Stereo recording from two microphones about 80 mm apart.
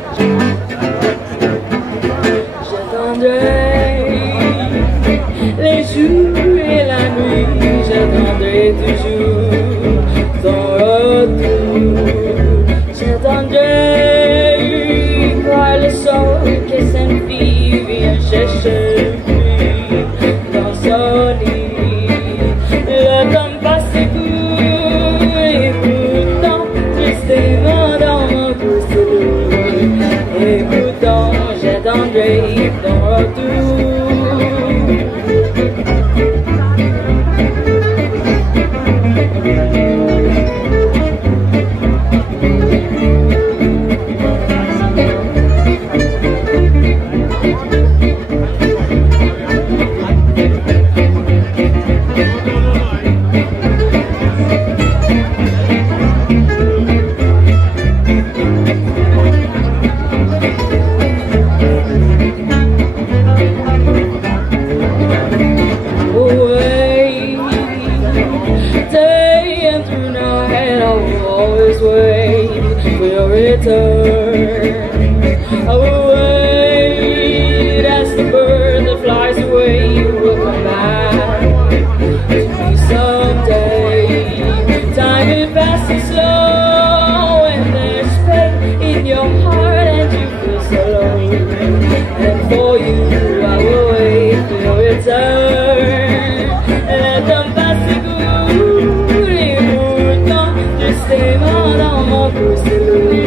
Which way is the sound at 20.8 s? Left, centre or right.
Centre.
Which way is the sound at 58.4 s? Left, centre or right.
Centre.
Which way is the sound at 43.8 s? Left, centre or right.
Left.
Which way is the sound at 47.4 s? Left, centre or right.
Left.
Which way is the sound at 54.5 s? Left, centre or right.
Centre.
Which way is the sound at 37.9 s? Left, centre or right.
Centre.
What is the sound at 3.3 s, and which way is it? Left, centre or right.
Music, centre.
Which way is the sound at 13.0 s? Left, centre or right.
Centre.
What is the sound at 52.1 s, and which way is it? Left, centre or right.
Music, centre.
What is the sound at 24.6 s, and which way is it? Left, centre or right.
Music, centre.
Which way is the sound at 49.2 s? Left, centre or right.
Centre.